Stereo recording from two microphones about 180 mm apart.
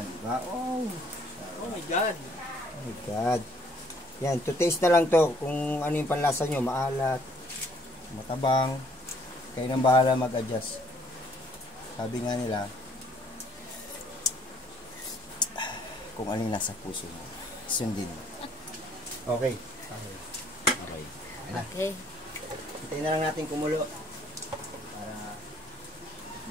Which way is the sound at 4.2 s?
15° left (ahead or behind).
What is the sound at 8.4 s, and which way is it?
Speech, 25° left (ahead or behind).